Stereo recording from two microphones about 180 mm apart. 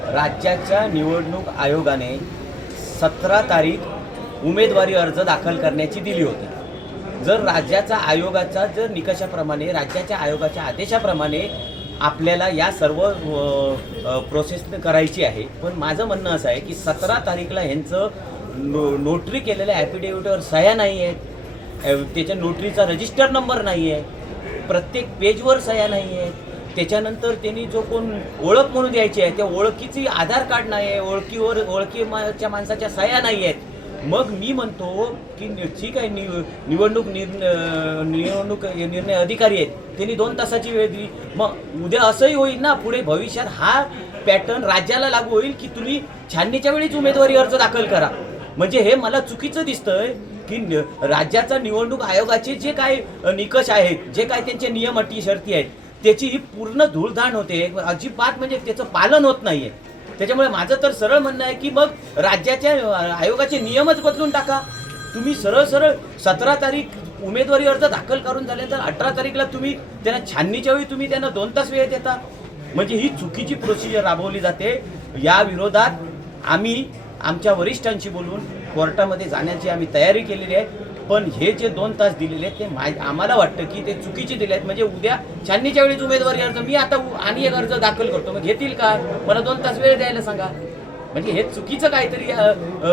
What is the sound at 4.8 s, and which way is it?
Speech, 25° right (ahead or behind).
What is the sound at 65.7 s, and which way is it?
Speech, 25° right (ahead or behind).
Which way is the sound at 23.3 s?
30° right (ahead or behind).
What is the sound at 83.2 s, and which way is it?
A man's voice, 25° right (ahead or behind).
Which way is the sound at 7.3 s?
25° right (ahead or behind).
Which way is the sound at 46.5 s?
25° right (ahead or behind).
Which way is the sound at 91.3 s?
25° right (ahead or behind).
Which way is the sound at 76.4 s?
25° right (ahead or behind).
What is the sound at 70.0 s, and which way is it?
A man's voice, 25° right (ahead or behind).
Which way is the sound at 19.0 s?
25° right (ahead or behind).